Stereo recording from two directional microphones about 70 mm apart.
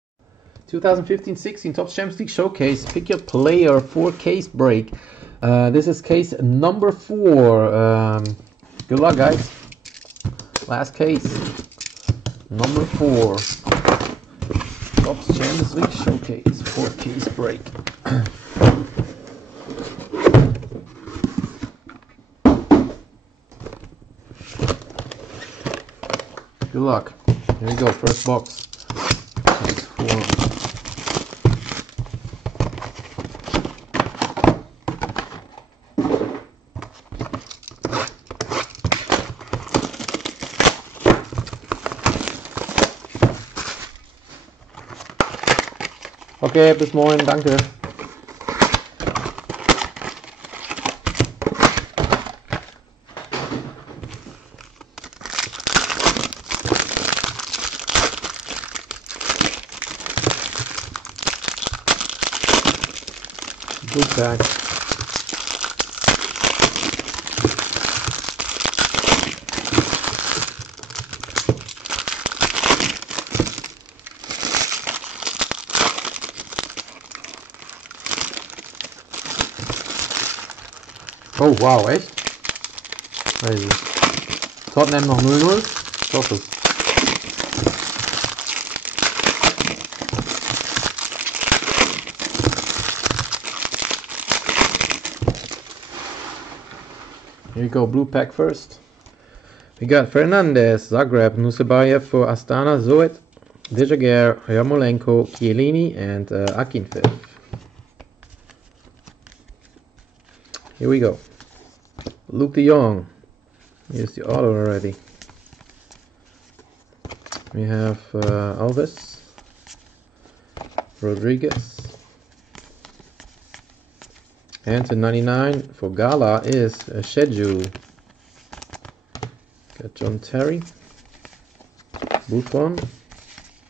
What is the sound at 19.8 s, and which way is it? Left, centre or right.
Drawer open or close, left.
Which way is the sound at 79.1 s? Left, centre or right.
Right.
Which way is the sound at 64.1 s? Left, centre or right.
Right.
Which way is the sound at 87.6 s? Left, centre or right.
Right.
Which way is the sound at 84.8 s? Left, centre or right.
Right.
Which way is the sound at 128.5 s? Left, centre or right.
Centre.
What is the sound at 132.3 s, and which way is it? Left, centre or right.
Speech, centre.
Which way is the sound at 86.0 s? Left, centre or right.
Right.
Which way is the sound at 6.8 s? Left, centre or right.
Right.